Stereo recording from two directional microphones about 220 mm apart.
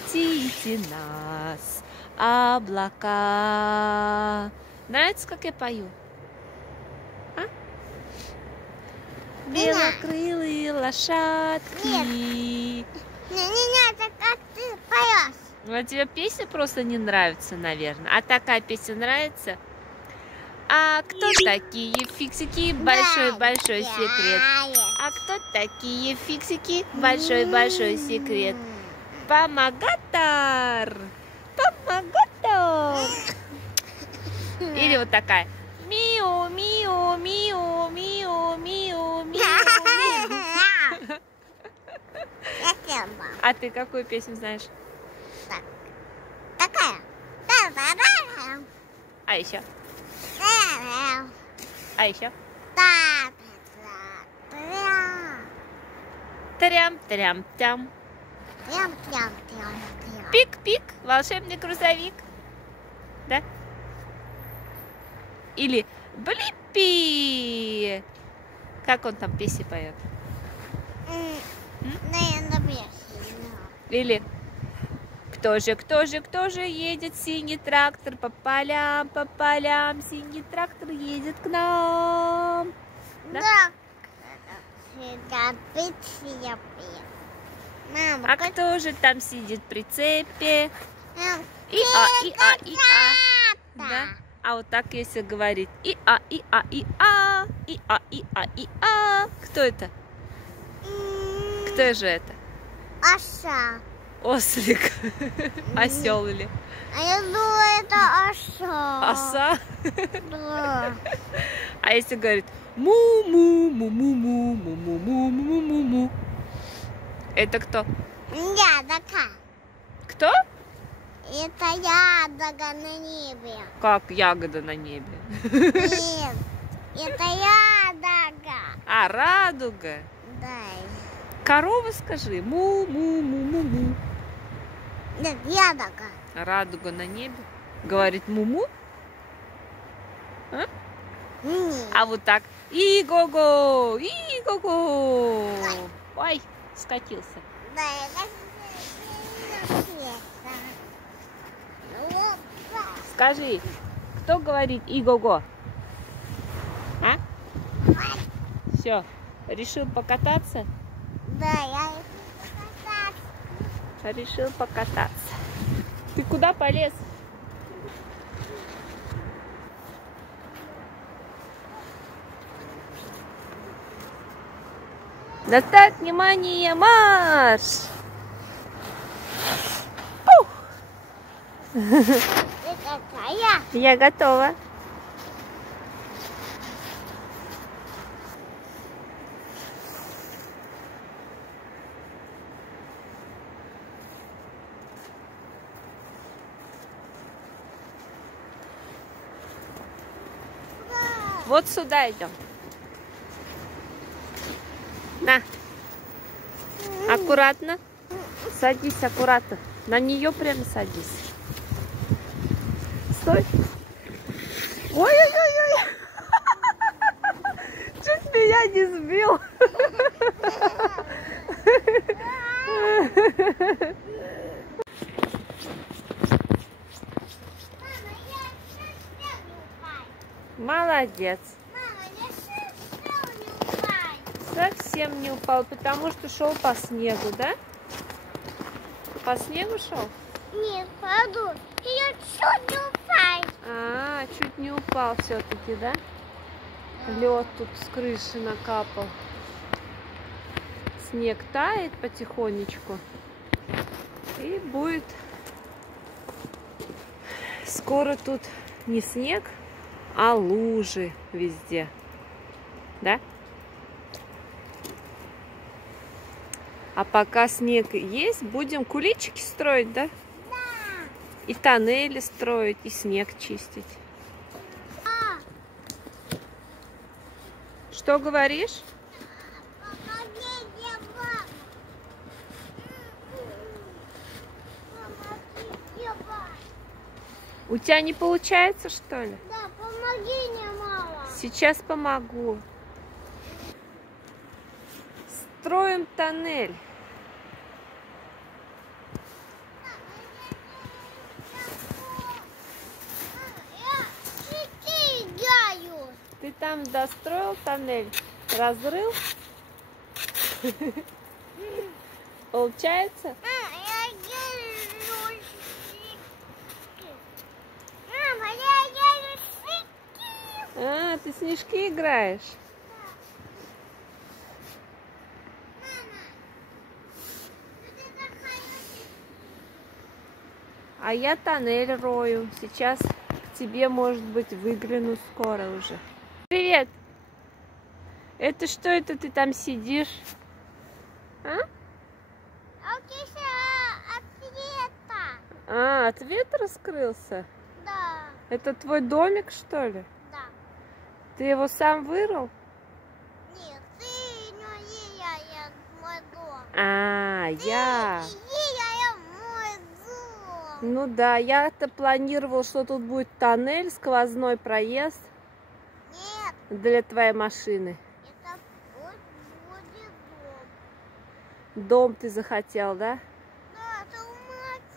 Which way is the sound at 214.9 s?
15° left (ahead or behind).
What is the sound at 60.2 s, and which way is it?
Speech, 5° left (ahead or behind).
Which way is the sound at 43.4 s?
5° left (ahead or behind).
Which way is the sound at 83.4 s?
20° right (ahead or behind).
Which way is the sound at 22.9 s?
15° right (ahead or behind).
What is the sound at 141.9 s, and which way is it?
Speech, 5° left (ahead or behind).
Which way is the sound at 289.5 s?
10° left (ahead or behind).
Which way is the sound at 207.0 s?
5° right (ahead or behind).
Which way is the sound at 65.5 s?
5° left (ahead or behind).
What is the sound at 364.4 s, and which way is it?
Speech, 10° right (ahead or behind).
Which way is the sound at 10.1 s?
Centre (ahead or behind).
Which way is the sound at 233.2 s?
10° left (ahead or behind).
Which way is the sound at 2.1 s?
5° left (ahead or behind).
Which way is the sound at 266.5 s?
5° right (ahead or behind).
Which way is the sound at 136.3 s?
5° left (ahead or behind).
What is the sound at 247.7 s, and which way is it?
Speech, 20° right (ahead or behind).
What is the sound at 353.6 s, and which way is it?
Child singing, centre (ahead or behind).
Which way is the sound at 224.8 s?
Centre (ahead or behind).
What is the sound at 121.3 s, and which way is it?
A child's voice, 25° right (ahead or behind).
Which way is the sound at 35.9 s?
5° left (ahead or behind).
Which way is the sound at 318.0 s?
5° right (ahead or behind).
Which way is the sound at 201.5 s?
5° right (ahead or behind).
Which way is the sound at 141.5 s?
10° right (ahead or behind).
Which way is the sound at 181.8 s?
10° right (ahead or behind).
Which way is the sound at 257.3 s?
Centre (ahead or behind).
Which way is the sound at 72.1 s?
30° right (ahead or behind).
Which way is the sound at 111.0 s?
10° left (ahead or behind).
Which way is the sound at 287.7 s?
5° right (ahead or behind).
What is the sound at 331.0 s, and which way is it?
Speech, 15° right (ahead or behind).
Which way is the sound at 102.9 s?
15° right (ahead or behind).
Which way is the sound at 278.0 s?
Centre (ahead or behind).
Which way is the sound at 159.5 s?
30° left (ahead or behind).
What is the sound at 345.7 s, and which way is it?
Speech, 15° right (ahead or behind).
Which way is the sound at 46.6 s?
10° right (ahead or behind).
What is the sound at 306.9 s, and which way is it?
Speech, 10° right (ahead or behind).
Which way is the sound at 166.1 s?
30° right (ahead or behind).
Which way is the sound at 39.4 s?
10° right (ahead or behind).